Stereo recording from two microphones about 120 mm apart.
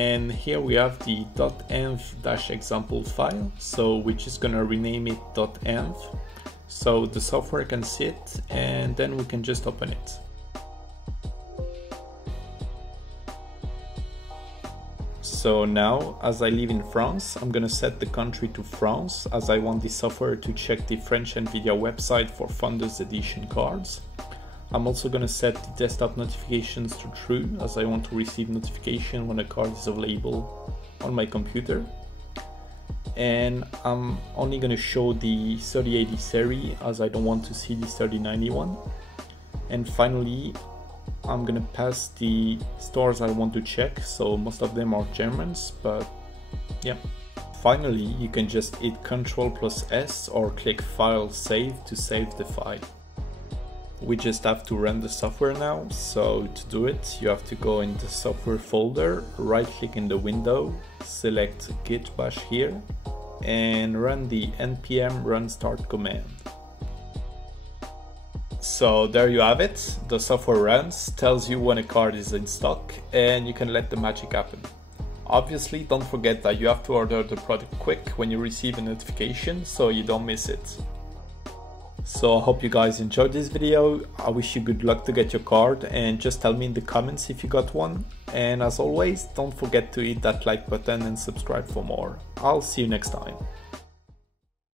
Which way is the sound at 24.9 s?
55° right (ahead or behind).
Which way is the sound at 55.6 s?
50° right (ahead or behind).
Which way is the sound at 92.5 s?
40° right (ahead or behind).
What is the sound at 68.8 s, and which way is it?
Speech, 45° right (ahead or behind).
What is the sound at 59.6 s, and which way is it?
Speech, 50° right (ahead or behind).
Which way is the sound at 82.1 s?
45° right (ahead or behind).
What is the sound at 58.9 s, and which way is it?
Speech, 40° right (ahead or behind).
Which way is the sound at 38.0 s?
40° right (ahead or behind).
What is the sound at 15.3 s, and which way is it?
Speech, 50° right (ahead or behind).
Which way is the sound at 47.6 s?
45° right (ahead or behind).